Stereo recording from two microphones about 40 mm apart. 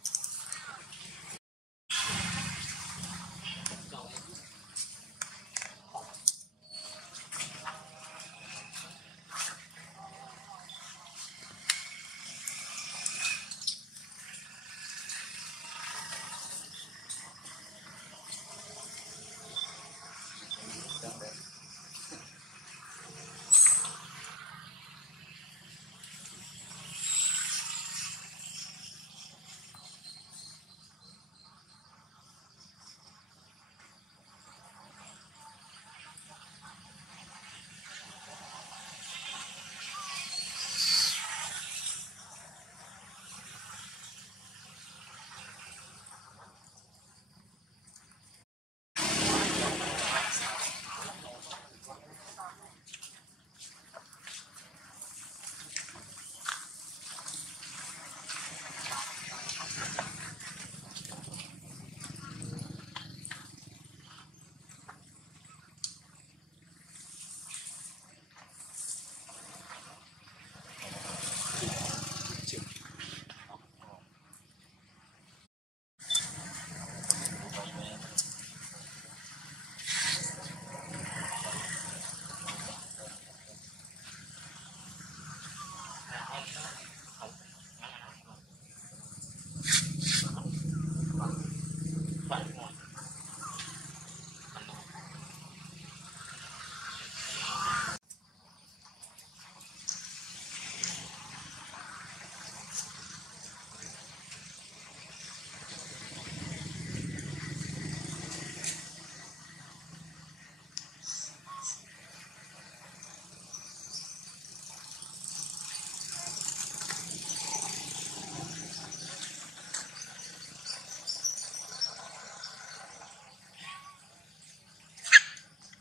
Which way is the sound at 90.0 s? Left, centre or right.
Centre.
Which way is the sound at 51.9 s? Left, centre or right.
Centre.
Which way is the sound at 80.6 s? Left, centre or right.
Centre.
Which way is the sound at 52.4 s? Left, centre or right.
Centre.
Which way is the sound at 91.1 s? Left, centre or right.
Centre.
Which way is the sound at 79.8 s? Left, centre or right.
Centre.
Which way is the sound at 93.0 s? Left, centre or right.
Centre.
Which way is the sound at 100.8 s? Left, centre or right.
Centre.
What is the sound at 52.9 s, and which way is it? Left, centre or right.
Bathtub, right.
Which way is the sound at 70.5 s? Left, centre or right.
Centre.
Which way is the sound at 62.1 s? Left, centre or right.
Centre.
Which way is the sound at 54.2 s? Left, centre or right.
Centre.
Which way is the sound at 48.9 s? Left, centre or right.
Centre.